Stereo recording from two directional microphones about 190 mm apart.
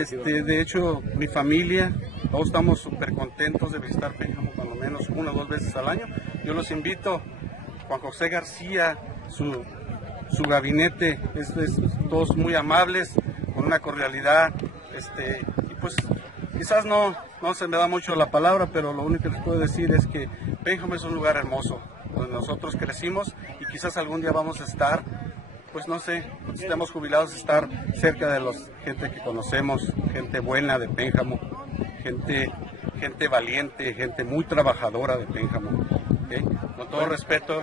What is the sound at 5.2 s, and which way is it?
Speech, 15° left (ahead or behind).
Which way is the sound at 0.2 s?
15° left (ahead or behind).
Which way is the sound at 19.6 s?
15° left (ahead or behind).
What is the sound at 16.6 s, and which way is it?
Speech, 10° left (ahead or behind).